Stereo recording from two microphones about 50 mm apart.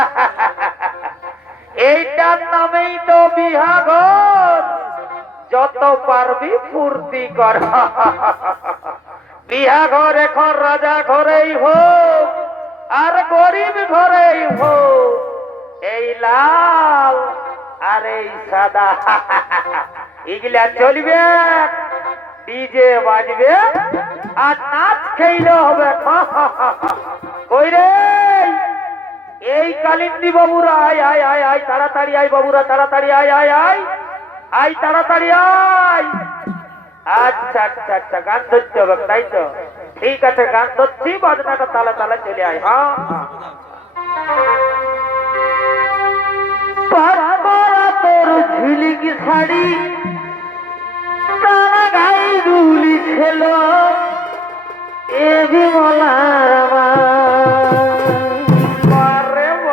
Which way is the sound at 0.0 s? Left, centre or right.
Right.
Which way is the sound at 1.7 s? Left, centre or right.
Right.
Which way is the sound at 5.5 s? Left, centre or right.
Right.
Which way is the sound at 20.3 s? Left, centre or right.
Left.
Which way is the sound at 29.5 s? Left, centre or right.
Left.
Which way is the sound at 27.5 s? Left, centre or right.
Left.